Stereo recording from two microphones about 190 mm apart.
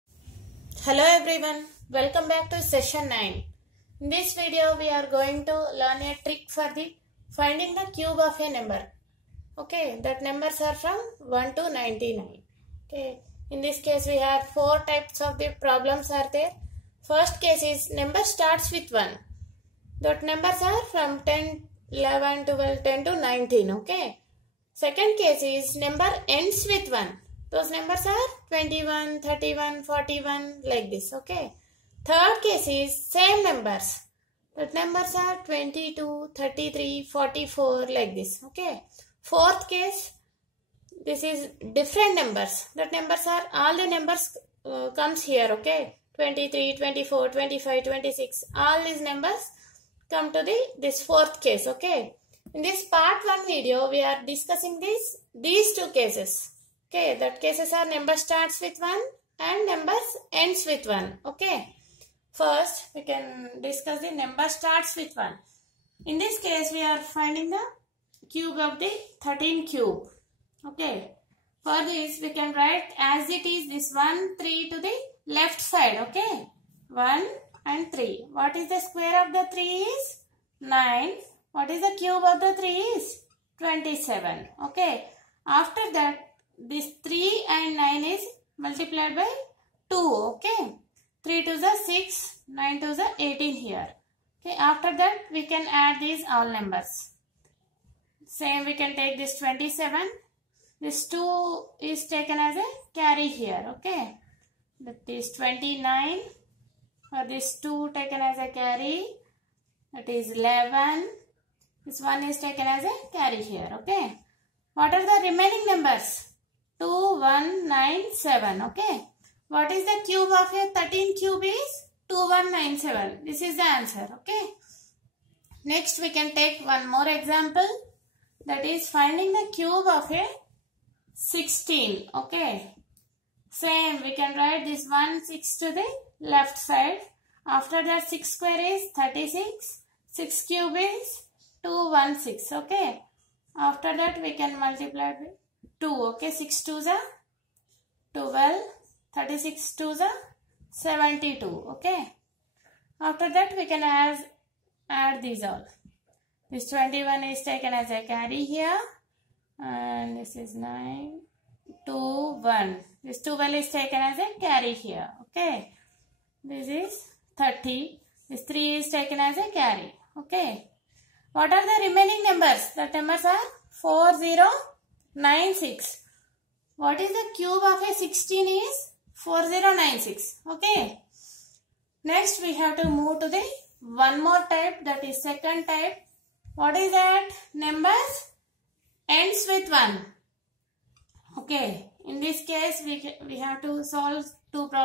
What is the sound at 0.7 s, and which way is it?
A woman's voice, 35° right (ahead or behind).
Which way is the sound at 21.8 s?
30° right (ahead or behind).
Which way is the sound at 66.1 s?
40° right (ahead or behind).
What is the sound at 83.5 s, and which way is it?
A woman's voice, 30° right (ahead or behind).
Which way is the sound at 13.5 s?
35° right (ahead or behind).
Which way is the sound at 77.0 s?
15° right (ahead or behind).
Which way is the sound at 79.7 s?
35° right (ahead or behind).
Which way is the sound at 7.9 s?
35° right (ahead or behind).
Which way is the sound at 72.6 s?
20° right (ahead or behind).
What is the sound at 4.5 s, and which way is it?
A woman's voice, 30° right (ahead or behind).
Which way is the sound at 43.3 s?
30° right (ahead or behind).